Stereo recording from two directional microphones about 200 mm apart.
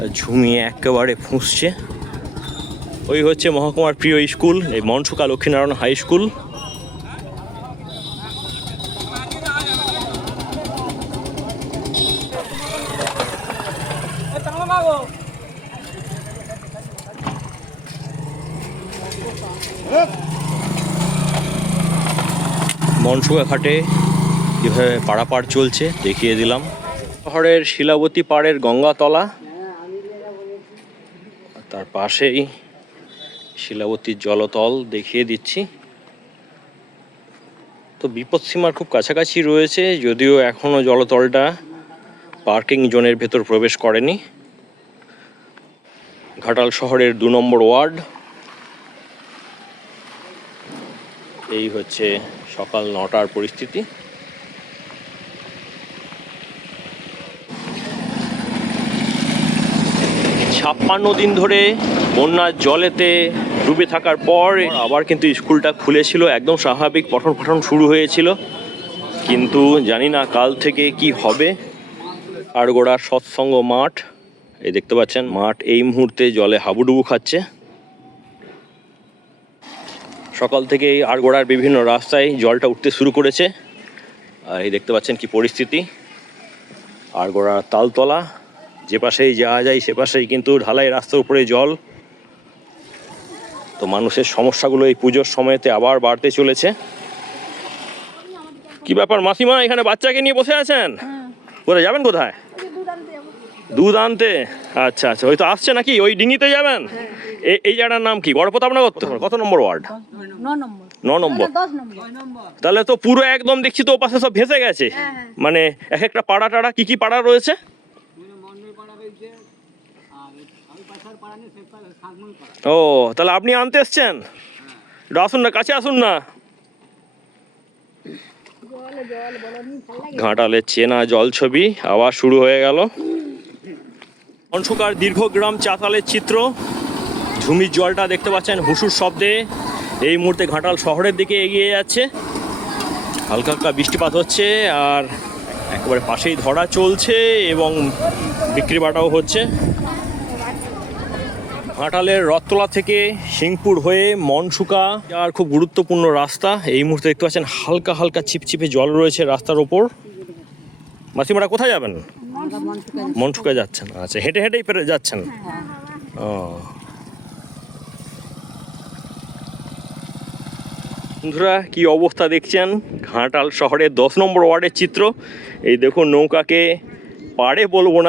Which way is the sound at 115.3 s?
10° right (ahead or behind).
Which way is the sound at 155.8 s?
5° right (ahead or behind).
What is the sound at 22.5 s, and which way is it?
Speech, centre (ahead or behind).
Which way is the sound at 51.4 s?
15° left (ahead or behind).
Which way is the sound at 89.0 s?
15° right (ahead or behind).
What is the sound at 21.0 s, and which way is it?
Lawn mower, centre (ahead or behind).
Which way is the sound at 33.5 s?
Centre (ahead or behind).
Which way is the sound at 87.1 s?
15° right (ahead or behind).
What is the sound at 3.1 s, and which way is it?
Speech, 5° right (ahead or behind).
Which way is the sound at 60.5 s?
5° right (ahead or behind).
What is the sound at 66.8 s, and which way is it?
Speech, 10° right (ahead or behind).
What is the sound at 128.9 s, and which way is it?
Speech, centre (ahead or behind).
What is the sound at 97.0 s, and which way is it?
Vehicle, 50° right (ahead or behind).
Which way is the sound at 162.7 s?
15° left (ahead or behind).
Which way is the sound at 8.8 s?
Centre (ahead or behind).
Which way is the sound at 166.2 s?
5° right (ahead or behind).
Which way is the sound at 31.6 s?
15° right (ahead or behind).